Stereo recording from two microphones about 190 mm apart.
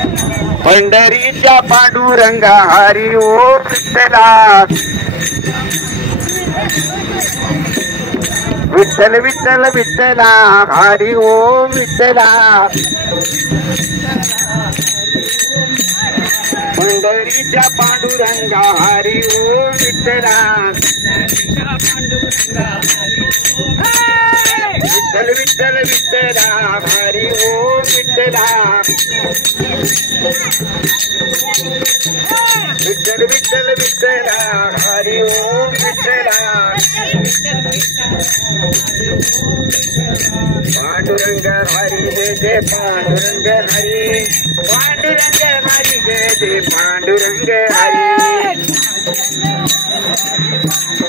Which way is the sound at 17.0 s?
40° right (ahead or behind).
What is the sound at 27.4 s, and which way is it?
Jingle bell, 35° right (ahead or behind).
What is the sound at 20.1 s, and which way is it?
Speech, 55° right (ahead or behind).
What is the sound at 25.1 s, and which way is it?
Speech, 55° right (ahead or behind).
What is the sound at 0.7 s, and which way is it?
Speech, 35° right (ahead or behind).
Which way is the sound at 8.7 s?
15° right (ahead or behind).